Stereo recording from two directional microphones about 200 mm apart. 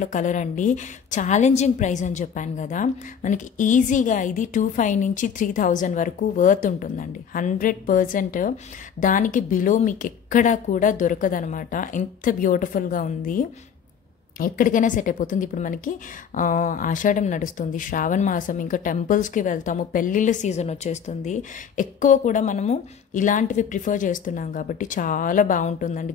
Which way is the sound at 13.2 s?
45° left (ahead or behind).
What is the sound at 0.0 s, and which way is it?
A woman's voice, 40° left (ahead or behind).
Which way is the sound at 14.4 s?
45° left (ahead or behind).